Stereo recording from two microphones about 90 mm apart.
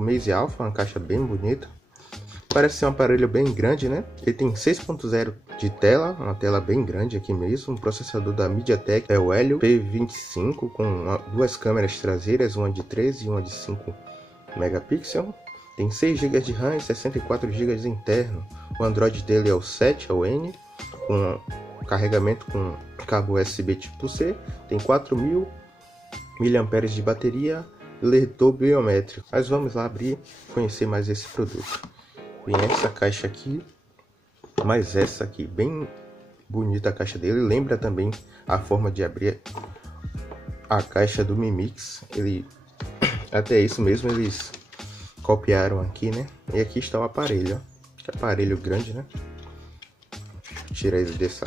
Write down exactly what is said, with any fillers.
Maze Alpha, uma caixa bem bonita. Parece ser um aparelho bem grande, né? Ele tem seis ponto zero de tela, uma tela bem grande aqui mesmo. Um processador da MediaTek é o Helio P vinte e cinco com uma, duas câmeras traseiras, uma de treze e uma de cinco megapixels. Tem seis gigas de RAM e sessenta e quatro gigas interno. O Android dele é o sete, é o N, com carregamento com cabo U S B tipo C. Tem quatro mil miliamperes de bateria, leitor biométrico. Mas vamos lá abrir e conhecer mais esse produto. Vem essa caixa aqui, mais essa aqui, bem bonita a caixa dele. Lembra também a forma de abrir a caixa do Mi Mix. Ele, até isso mesmo eles copiaram aqui, né? E aqui está o aparelho, ó. Que aparelho grande, né? Tira ele dessa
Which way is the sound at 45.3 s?
15° right (ahead or behind).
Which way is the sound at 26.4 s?
20° right (ahead or behind).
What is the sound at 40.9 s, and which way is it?
A man's voice, 20° right (ahead or behind).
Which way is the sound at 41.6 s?
Centre (ahead or behind).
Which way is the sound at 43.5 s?
25° left (ahead or behind).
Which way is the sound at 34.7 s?
15° right (ahead or behind).